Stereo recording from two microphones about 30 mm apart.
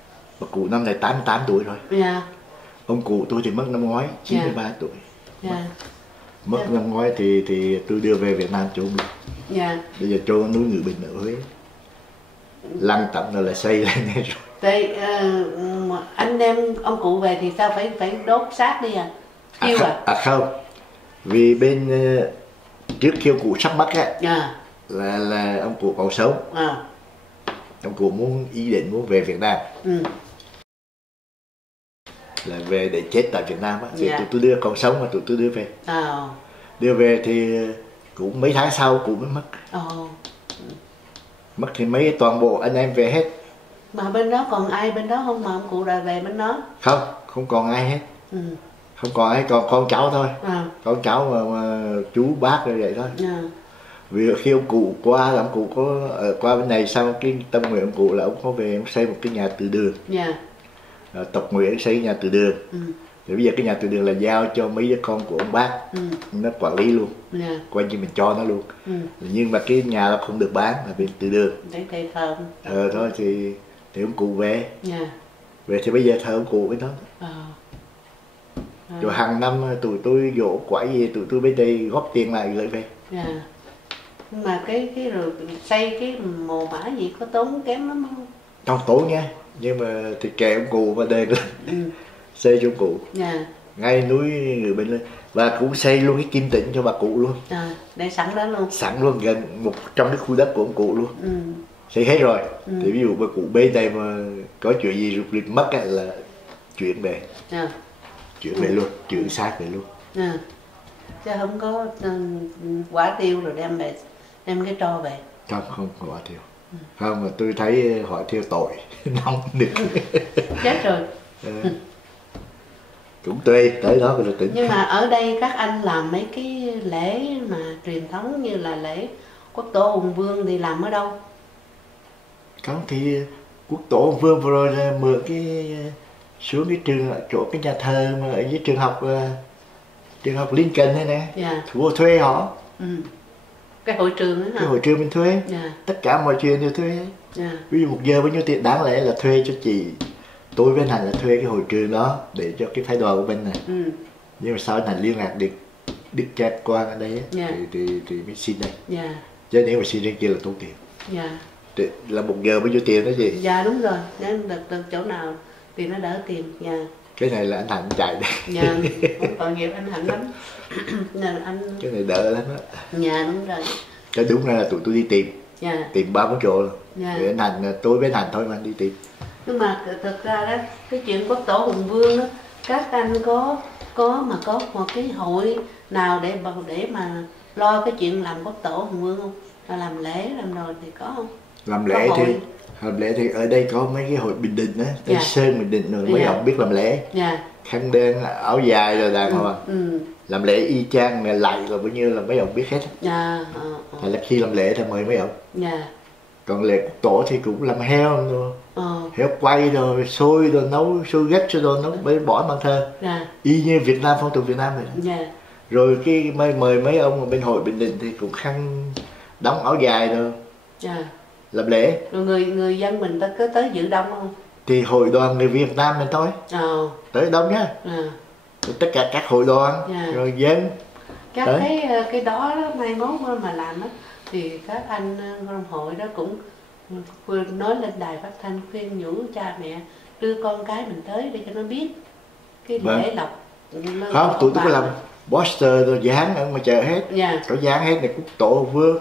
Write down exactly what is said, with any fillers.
Bà cụ năm nay tám mươi tám tuổi rồi. Dạ. Ông cụ tôi thì mất năm ngoái chín mươi ba dạ. tuổi. Dạ. Mất dạ. năm ngoái thì thì tôi đưa về Việt Nam chôn. Dạ. Bây giờ chôn núi Ngự Bình ở Huế. Lăng tẩm rồi là xây lên rồi. Vậy uh, anh đem ông cụ về thì sao phải phải đốt xác đi à? Thiêu à, à? À không. Vì bên uh, trước khi ông cụ sắp mất á à. là là ông cụ còn sống. À. Ông cụ muốn ý định muốn về Việt Nam. Ừ. Là về để chết tại Việt Nam á. Thì dạ. tụi tôi đưa còn sống mà tụi tôi đưa về. À. Đưa về thì cũng mấy tháng sau cụ mới mất. À. Mất thì mấy toàn bộ anh em về hết. Mà bên đó còn ai bên đó không mà ông cụ đã về bên đó? Không, không còn ai hết. Ừ. Không còn ai, còn con cháu thôi. À. Con cháu mà, mà chú bác rồi vậy thôi. À. Vì khi ông cụ qua là ông cụ có ở qua bên này xong cái tâm nguyện ông cụ là ông có về ông xây một cái nhà từ đường. Yeah. À, tộc nguyện xây nhà từ đường. Ừ. Thì bây giờ cái nhà từ đường là giao cho mấy đứa con của ông bác. Ừ. Nó quản lý luôn. Yeah. Coi như mình cho nó luôn. Ừ. Nhưng mà cái nhà nó không được bán là bên từ đường. Để thầy thờ. Ờ thôi thì thì ông cụ về. Yeah. Về thì bây giờ thờ ông cụ với nó. Ờ. À. Rồi hàng năm tụi tôi dỗ quải gì tụi tôi bên đây góp tiền lại gửi về. Yeah. Mà cái cái rồi xây cái mồ mả gì có tốn kém lắm không? Không tốn nha, nhưng mà thì kệ ông cụ và đền lên. Ừ. Xây cho ông cụ. Yeah. Ngay núi Ngự Bình lên. Và cũng xây luôn cái kim tĩnh cho bà cụ luôn. À, để sẵn đó luôn. Sẵn luôn, gần một trong cái khu đất của ông cụ luôn. Ừ. Xây hết rồi. Ừ. Thì ví dụ bà cụ bên đây mà có chuyện gì rụt rịch mất là chuyển về. À. Chuyển về ừ. luôn, chuyển xác về luôn. À. Chứ không có quả tiêu rồi đem về, đem cái tro về. Không, không có quả tiêu. Ừ. Không, mà tôi thấy hỏi thiêu tội, nóng được. Chết rồi. À. Cũng tùy, tới đó rồi tỉnh. Nhưng mà ở đây các anh làm mấy cái lễ mà truyền thống như là lễ Quốc Tổ Hùng Vương thì làm ở đâu? Không thì Quốc Tổ Hùng Vương vừa rồi là mượn cái xuống cái trường chỗ cái nhà thờ mà ở dưới trường học trường học Lincoln này nè. Yeah. Vô thuê họ. Ừ. Cái hội trường đó hả? Cái hội trường mình thuê. Yeah. Tất cả mọi chuyện đều thuê. Yeah. Ví dụ một giờ bao nhiêu tiền, đáng lẽ là thuê cho chị tôi bên Hành là thuê cái hội trường đó để cho cái phái đoàn của bên này. Ừ. Nhưng mà sau Hành liên lạc được Đức Cha Quang ở đây yeah. thì, thì thì mới xin đây. Yeah. Chứ nếu mà xin trên kia là tốn tiền. Yeah. Thì là một giờ bao nhiêu tiền đó gì? Dạ đúng rồi. Nên được, được chỗ nào thì nó đỡ tiền. Dạ. Cái này là anh Hạnh chạy đây. Dạ. Không tội nghiệp anh Hạnh lắm. Nên anh. Cái này đỡ lắm đó. Dạ đúng rồi. Cái đúng ra là tụi tôi đi tìm. Dạ. Tìm ba bốn chỗ rồi. Dạ. Để anh Hạnh tôi với anh Hạnh thôi mà anh đi tìm. Nhưng mà thực ra đó cái chuyện Quốc Tổ Hùng Vương đó, các anh có có mà có một cái hội nào để để mà lo cái chuyện làm Quốc Tổ Hùng Vương không? Là làm lễ làm rồi thì có không? Làm lễ thì làm lễ thì ở đây có mấy cái hội Bình Định á, Tây yeah. Sơn Bình Định rồi mấy yeah. ông biết làm lễ. Yeah. Khăn đen, áo dài rồi đàng hoàng. Ừ. Ừ. Làm lễ y chang lại rồi bao nhiêu là mấy ông biết hết. Yeah. Uh, uh. Hay là khi làm lễ thì mời mấy ông. Yeah. Còn lễ Quốc Tổ thì cũng làm heo rồi. Uh. Heo quay rồi xôi rồi nấu xôi gách rồi nấu mới bỏ bàn thờ. Yeah. Y như Việt Nam, phong tục Việt Nam vậy. Yeah. Rồi cái mời, mời mấy ông ở bên hội Bình Định thì cũng khăn đóng áo dài rồi. Yeah. Làm lễ. Rồi người người dân mình ta có tới dự đông không? Thì hội đoàn người Việt Nam mình thôi. Ờ. Tới đông nhá. À. Tất cả các hội đoàn yeah. rồi dân. Các tới. cái cái đó, đó mai mốt mà làm đó thì các anh trong hội đó cũng nói lên đài phát thanh khuyên nhủ cha mẹ đưa con cái mình tới để cho nó biết cái vâng. lễ lộc. Không, tụi tôi có làm poster rồi dán ở ngoài chợ hết. Yeah. Có dán hết này Quốc Tổ Hùng Vương.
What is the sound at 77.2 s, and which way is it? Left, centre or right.
A woman's voice, centre.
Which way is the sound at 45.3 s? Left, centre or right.
Centre.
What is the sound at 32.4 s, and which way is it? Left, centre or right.
Speech, left.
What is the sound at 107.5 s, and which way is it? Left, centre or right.
Speech, centre.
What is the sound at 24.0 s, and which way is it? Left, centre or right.
A woman's voice, centre.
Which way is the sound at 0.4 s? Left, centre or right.
Left.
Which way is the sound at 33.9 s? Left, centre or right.
Centre.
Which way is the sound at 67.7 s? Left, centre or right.
Left.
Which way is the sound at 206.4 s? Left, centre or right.
Left.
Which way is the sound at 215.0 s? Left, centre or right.
Centre.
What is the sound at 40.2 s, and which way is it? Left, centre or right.
Finger snapping, left.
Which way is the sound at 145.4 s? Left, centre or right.
Centre.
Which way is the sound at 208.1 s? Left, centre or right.
Left.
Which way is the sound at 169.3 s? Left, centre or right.
Centre.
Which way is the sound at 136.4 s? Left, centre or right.
Left.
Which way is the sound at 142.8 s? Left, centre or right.
Centre.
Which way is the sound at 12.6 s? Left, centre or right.
Centre.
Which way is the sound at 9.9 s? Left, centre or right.
Left.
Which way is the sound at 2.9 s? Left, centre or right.
Left.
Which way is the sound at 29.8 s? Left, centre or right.
Left.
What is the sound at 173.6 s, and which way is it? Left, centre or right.
Speech, left.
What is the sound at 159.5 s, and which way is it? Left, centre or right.
Speech, left.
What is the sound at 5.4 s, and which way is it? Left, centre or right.
A man's voice, centre.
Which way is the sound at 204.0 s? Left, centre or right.
Left.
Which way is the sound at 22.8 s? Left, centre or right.
Left.